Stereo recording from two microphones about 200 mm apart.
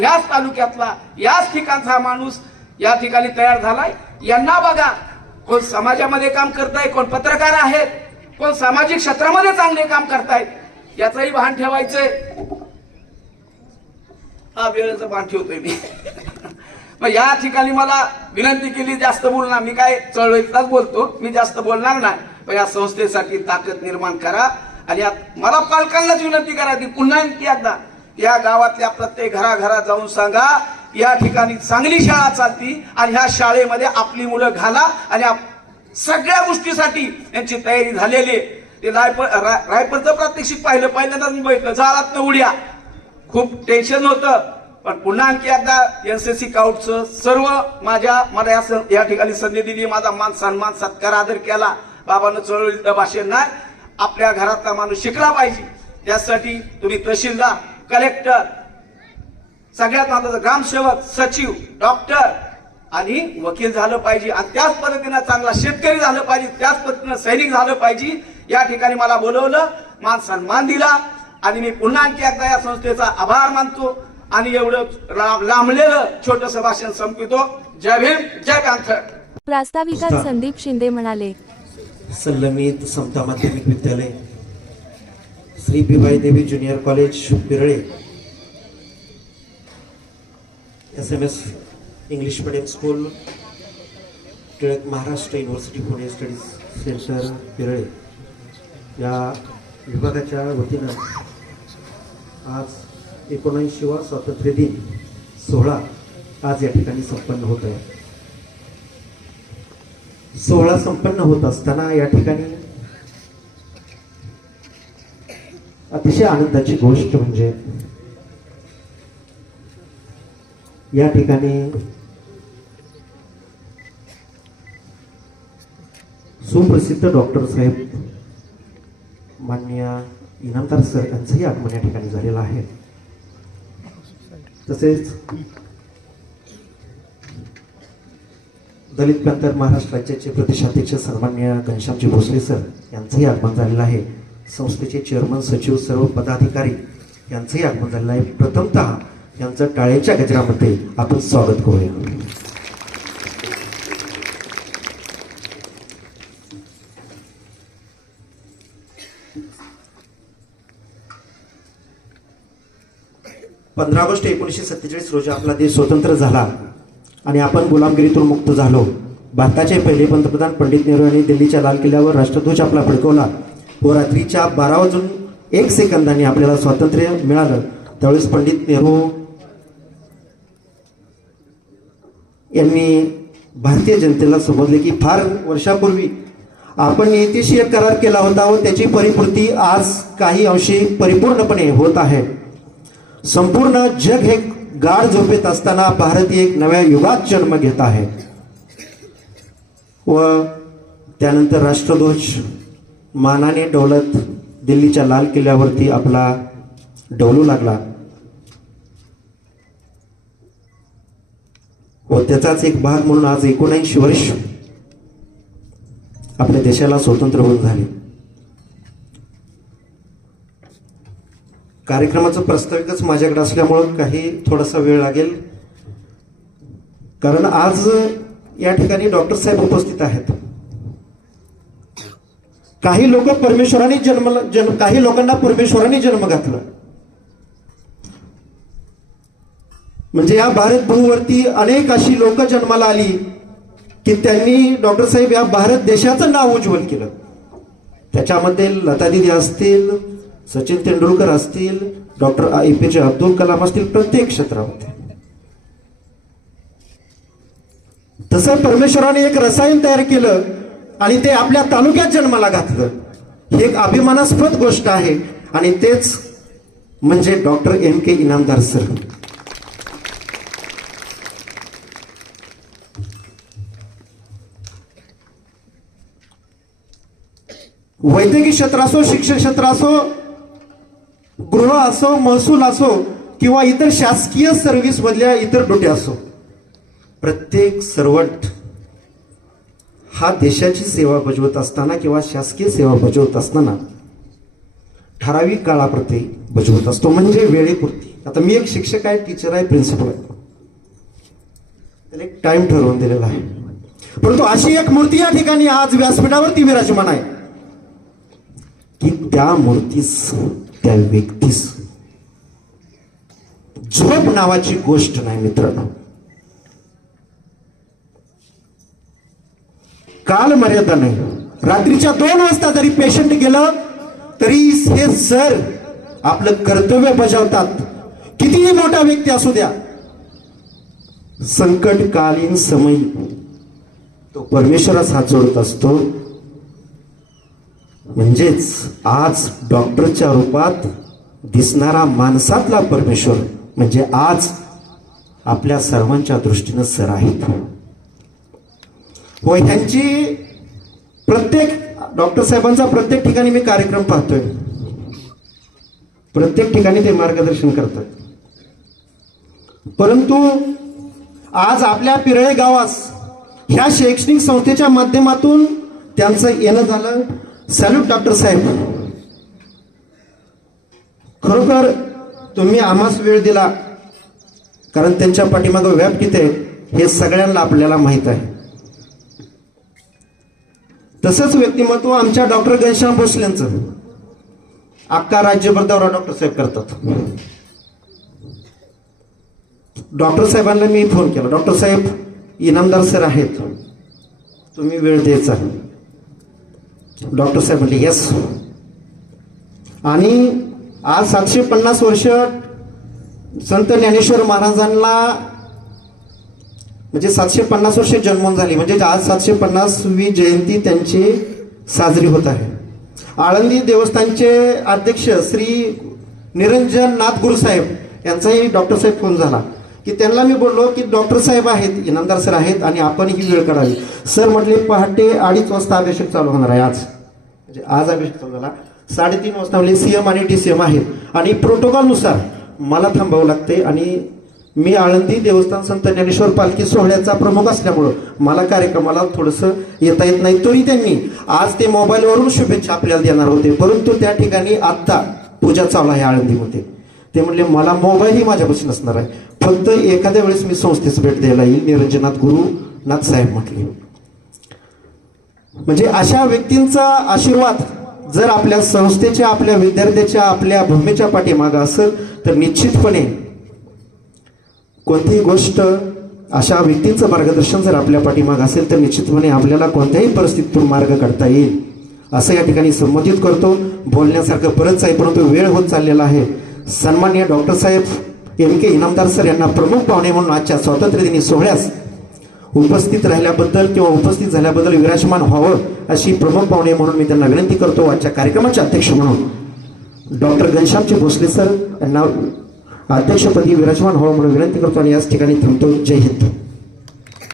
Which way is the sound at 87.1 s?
55° left (ahead or behind).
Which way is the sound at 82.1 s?
55° left (ahead or behind).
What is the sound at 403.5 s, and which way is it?
Speech, 45° left (ahead or behind).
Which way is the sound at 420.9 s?
45° left (ahead or behind).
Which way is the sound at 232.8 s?
45° left (ahead or behind).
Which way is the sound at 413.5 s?
45° left (ahead or behind).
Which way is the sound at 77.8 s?
Centre (ahead or behind).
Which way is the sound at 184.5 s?
25° left (ahead or behind).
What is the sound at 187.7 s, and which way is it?
A man's voice, 25° left (ahead or behind).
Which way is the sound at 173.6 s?
35° left (ahead or behind).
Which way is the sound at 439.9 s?
45° left (ahead or behind).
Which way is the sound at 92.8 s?
45° left (ahead or behind).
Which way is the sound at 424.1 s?
25° left (ahead or behind).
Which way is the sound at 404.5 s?
25° left (ahead or behind).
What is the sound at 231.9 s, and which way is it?
Cough, 25° right (ahead or behind).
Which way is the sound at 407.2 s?
45° left (ahead or behind).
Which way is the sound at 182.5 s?
45° left (ahead or behind).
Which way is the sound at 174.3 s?
25° left (ahead or behind).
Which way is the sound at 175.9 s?
25° left (ahead or behind).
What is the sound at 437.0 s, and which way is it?
A man's voice, 25° left (ahead or behind).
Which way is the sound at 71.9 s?
25° left (ahead or behind).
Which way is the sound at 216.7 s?
25° left (ahead or behind).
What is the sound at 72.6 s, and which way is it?
A woman's voice, centre (ahead or behind).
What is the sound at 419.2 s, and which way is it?
Speech, 25° left (ahead or behind).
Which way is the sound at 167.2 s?
25° left (ahead or behind).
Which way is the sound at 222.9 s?
45° left (ahead or behind).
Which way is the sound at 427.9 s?
45° left (ahead or behind).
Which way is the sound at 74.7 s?
Centre (ahead or behind).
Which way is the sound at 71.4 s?
5° left (ahead or behind).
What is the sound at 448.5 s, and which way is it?
A man's voice, 45° left (ahead or behind).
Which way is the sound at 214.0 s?
20° left (ahead or behind).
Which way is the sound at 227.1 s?
45° left (ahead or behind).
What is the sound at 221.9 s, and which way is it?
A man's voice, 25° left (ahead or behind).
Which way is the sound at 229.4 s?
25° left (ahead or behind).